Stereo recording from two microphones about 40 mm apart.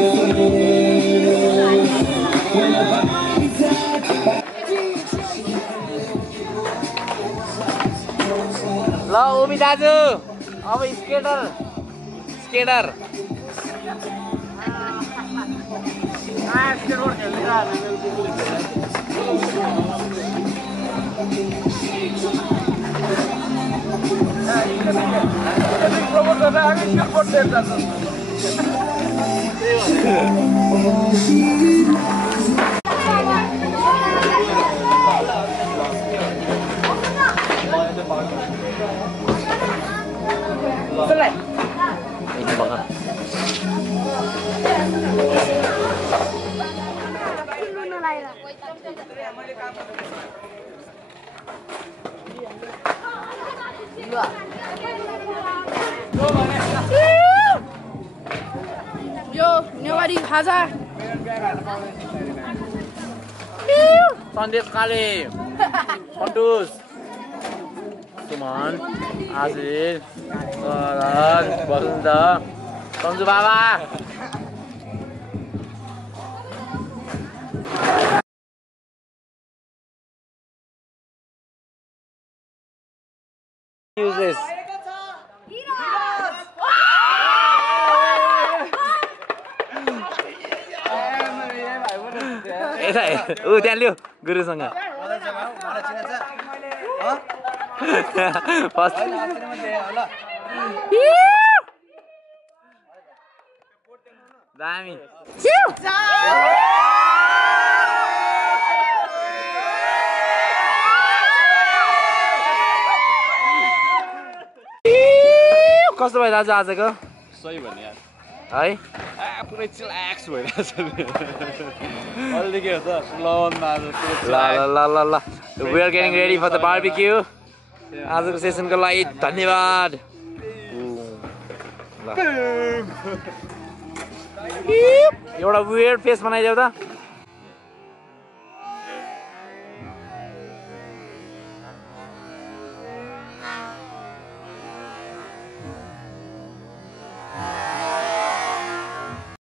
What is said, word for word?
ल उमी दाजु अब skater skater ini banget. Yo, Newari खाजा सन्देश काले सन्तोष सुमन आशिष करण वसन्त सन्जु बाबा useless ऊ त्यहाँ ल्याऊ गुरुसँग दामी कस्तो भयो दाजु आजको सही भन्ने यार है पुरै चिलाक्स भइरहेछ अलि के हो त लवनमा आज ल ल ल ल we are getting ready for the barbecue आजको सेसनको लागि धन्यवाद ल एउटा weird face बनाइदेऊ त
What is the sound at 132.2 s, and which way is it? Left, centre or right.
Speech, centre.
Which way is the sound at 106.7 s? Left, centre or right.
Centre.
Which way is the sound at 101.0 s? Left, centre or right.
Centre.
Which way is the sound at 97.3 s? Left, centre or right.
Left.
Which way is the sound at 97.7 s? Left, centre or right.
Centre.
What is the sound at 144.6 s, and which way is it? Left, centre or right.
Music, right.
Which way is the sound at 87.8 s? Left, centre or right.
Left.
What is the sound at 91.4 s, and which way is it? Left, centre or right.
Music, left.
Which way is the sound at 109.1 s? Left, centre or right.
Centre.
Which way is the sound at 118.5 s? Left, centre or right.
Centre.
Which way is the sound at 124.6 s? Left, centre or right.
Centre.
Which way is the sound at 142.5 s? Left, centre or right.
Right.